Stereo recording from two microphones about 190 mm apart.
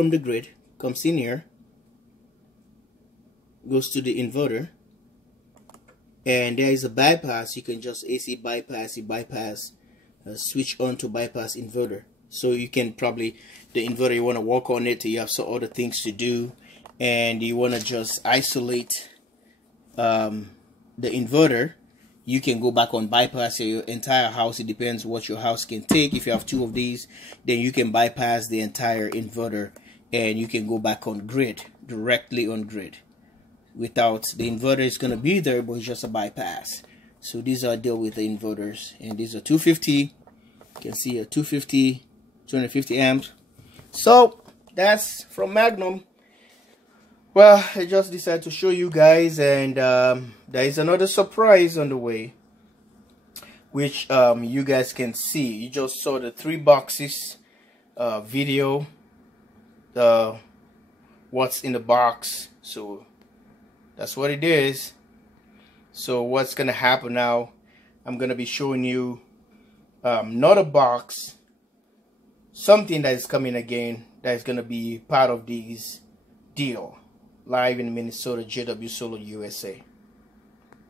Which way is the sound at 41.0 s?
25° left (ahead or behind).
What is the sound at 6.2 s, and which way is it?
Speech, 45° left (ahead or behind).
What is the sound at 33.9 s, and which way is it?
Speech, 30° left (ahead or behind).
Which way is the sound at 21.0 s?
30° left (ahead or behind).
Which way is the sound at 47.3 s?
5° left (ahead or behind).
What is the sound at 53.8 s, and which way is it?
Speech, 10° left (ahead or behind).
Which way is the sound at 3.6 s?
45° left (ahead or behind).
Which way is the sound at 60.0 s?
15° left (ahead or behind).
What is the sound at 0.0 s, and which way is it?
Speech, 45° left (ahead or behind).